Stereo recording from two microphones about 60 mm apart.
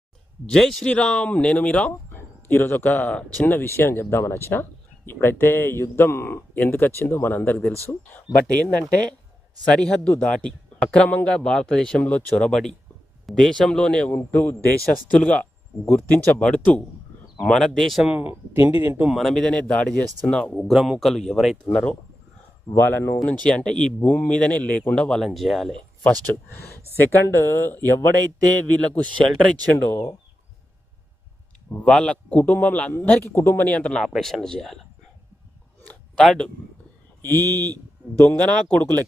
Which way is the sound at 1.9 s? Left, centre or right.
Left.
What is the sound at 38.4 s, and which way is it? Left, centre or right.
A man's voice, left.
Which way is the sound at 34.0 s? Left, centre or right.
Centre.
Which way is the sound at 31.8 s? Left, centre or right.
Centre.